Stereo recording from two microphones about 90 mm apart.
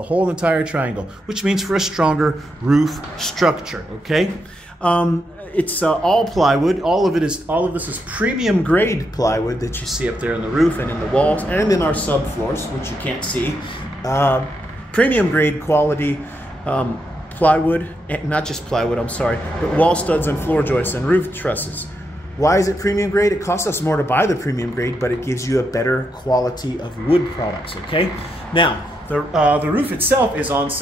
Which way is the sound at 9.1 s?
40° left (ahead or behind).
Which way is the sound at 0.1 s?
15° right (ahead or behind).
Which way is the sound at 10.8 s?
15° left (ahead or behind).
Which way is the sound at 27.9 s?
80° left.